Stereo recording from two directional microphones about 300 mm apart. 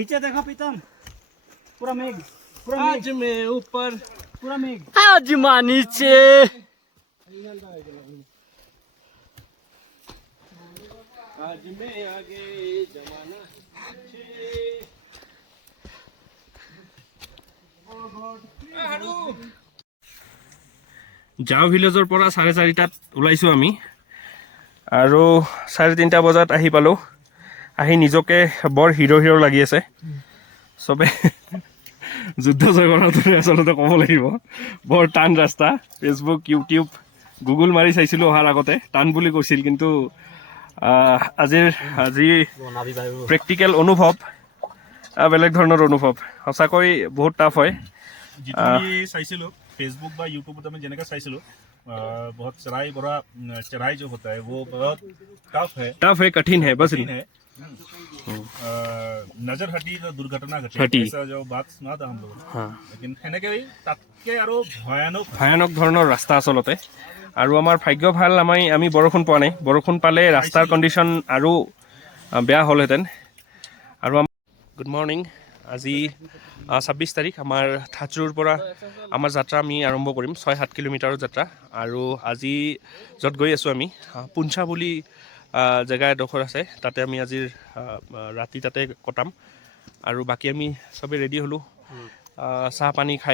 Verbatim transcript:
नीचे देखो प्रीतम, पूरा मेघ, पूरा आज मैं ऊपर, पूरा मेघ, आज मां नीचे। आज मैं आगे जमाना जाओ ভিলেজৰ পৰা চাৰে চাৰিটাত ওলাইছো আমি আৰু চাৰে তিনিটা বজাত আহি পালো। আহি নিজকে বৰ হিৰো হিৰো লাগি আছে। সবে যুদ্ধ জয় কৰাৰ দৰে আচলতে ক'ব লাগিব। বৰ টান ৰাস্তা। ফেচবুক, ইউটিউব, গুগল মাৰি চাইছিলোঁ অহাৰ আগতে টান বুলি কৈছিল, কিন্তু আজিৰ আজি প্ৰেক্টিকেল অনুভৱ বেলেগ ধৰণৰ অনুভৱ। সঁচাকৈ বহুত টাফ হয়। চাইছিলোঁ फेसबुक বা यूट्यूब में जेने का चाहूँ बहुत चढ़ाई बड़ा चढ़ाई जो होता है वो बहुत टफ है टफ है कठिन है बस कठिन है। नजर हटी तो दुर्घटना घटी ऐसा जो बात सुना था हम लोग। हाँ। लेकिन সেনেকে তাতকে আৰু ভয়ানক ভয়ানক ধৰণৰ ৰাস্তা আচলতে। আৰু আমাৰ ভাগ্য ভাল, আমি আমি বৰষুণ পোৱা নাই। বৰষুণ পালে ৰাস্তাৰ কণ্ডিশ্যন আৰু বেয়া হ'লহেঁতেন। আৰু গুড মৰ্নিং। আজি ছাব্বিছ তাৰিখ আমাৰ থাচৰুৰ পৰা আমাৰ যাত্ৰা আমি আৰম্ভ কৰিম। ছয় সাত কিলোমিটাৰৰ যাত্ৰা। আৰু আজি য'ত গৈ আছোঁ আমি পুঞ্চা বুলি জেগা এডোখৰ আছে, তাতে আমি আজিৰ ৰাতি তাতে কটাম। আৰু বাকী আমি চবেই ৰেডি হ'লোঁ, চাহ পানী খাই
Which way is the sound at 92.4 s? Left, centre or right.
Left.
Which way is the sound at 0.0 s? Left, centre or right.
Right.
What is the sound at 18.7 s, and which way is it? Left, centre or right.
Speech, right.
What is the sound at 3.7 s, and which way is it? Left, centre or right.
Speech, centre.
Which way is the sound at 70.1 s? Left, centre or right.
Centre.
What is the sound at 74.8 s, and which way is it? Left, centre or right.
Speech, left.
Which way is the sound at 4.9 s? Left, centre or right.
Centre.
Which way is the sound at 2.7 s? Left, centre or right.
Centre.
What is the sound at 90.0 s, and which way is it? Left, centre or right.
Speech, left.